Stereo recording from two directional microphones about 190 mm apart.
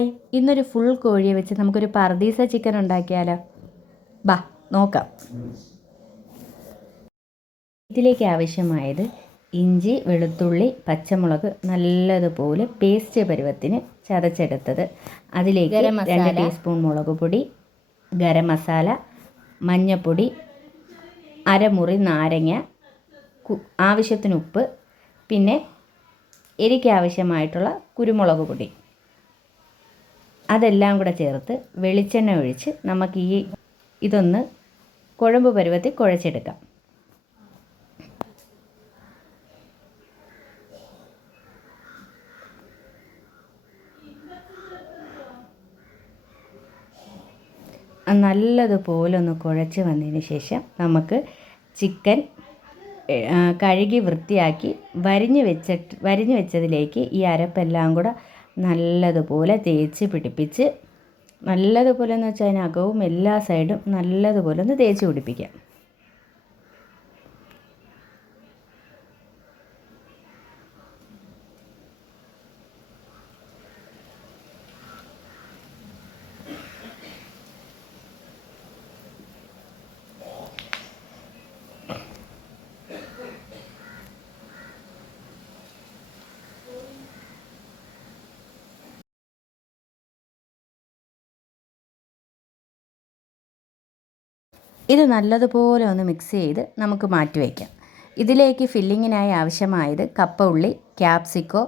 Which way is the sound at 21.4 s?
Centre (ahead or behind).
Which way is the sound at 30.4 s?
Centre (ahead or behind).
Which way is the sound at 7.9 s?
5° left (ahead or behind).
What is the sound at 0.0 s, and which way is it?
Speech, 10° left (ahead or behind).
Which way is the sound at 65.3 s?
Centre (ahead or behind).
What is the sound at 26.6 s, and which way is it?
A woman's voice, centre (ahead or behind).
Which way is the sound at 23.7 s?
5° left (ahead or behind).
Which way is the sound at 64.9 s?
15° left (ahead or behind).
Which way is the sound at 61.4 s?
Centre (ahead or behind).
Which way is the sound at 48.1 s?
Centre (ahead or behind).